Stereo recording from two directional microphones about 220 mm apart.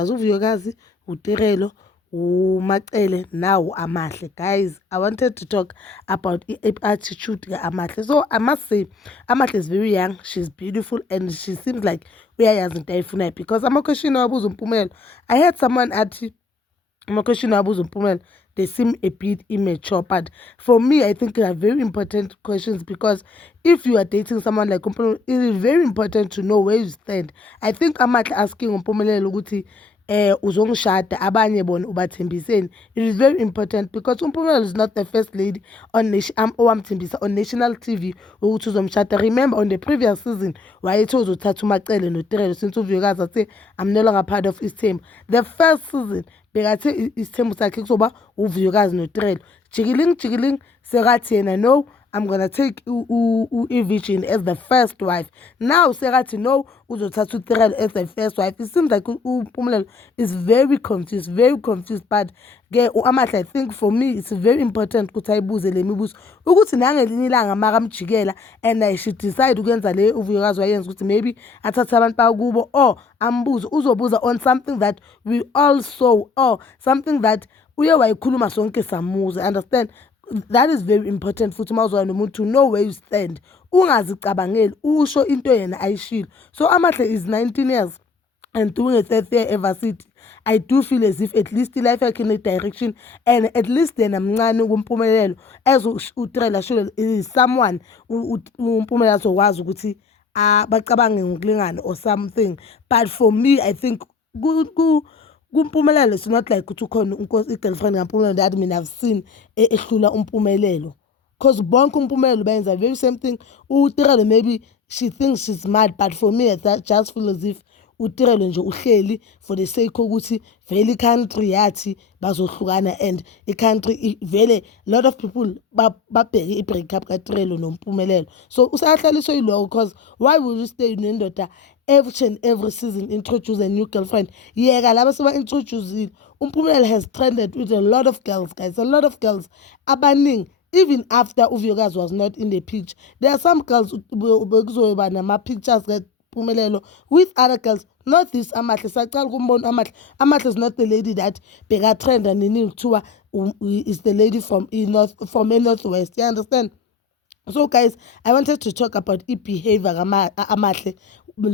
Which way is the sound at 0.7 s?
35° left (ahead or behind).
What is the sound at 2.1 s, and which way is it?
Speech, 35° left (ahead or behind).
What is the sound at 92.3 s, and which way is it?
Speech, 10° left (ahead or behind).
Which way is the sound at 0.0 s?
15° left (ahead or behind).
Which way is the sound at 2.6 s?
15° left (ahead or behind).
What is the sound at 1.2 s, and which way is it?
Speech, 15° left (ahead or behind).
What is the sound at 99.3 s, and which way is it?
A woman's voice, 30° left (ahead or behind).